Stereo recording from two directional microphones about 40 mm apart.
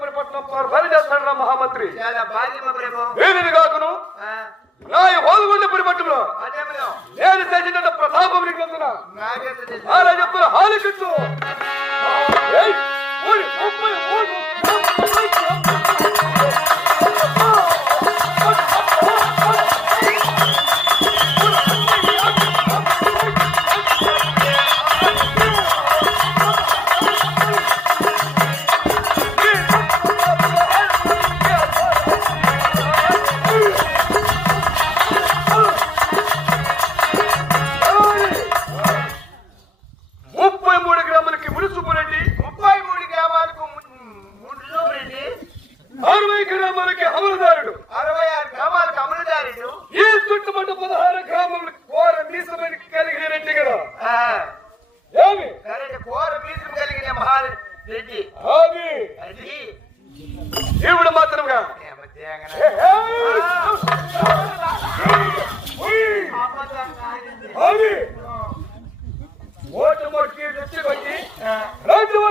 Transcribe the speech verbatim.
మహామంత్రి నేను చేసిన ప్రతాపం చెప్తున్నా హాలికిచ్చు ఇప్పుడు మాత్రంగా ఓటు మొక్కి తెచ్చి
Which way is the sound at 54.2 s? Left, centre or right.
Centre.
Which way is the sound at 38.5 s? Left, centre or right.
Left.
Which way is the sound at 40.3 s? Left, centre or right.
Centre.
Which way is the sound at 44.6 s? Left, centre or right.
Centre.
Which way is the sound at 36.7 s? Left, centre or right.
Centre.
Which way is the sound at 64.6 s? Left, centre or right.
Centre.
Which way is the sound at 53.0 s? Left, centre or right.
Centre.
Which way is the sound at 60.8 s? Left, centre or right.
Centre.